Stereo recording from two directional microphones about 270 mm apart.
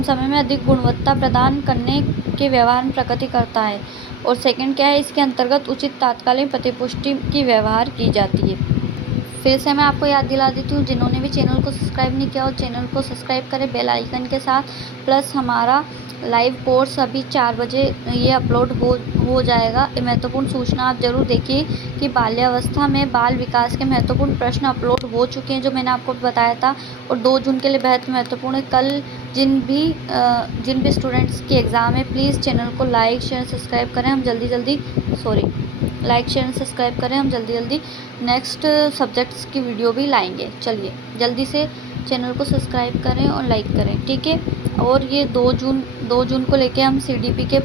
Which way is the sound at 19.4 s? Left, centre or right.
Centre.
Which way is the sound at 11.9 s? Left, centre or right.
Centre.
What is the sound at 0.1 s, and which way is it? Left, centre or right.
A woman's voice, centre.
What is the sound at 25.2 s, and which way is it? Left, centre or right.
A woman's voice, centre.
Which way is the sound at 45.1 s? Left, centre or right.
Centre.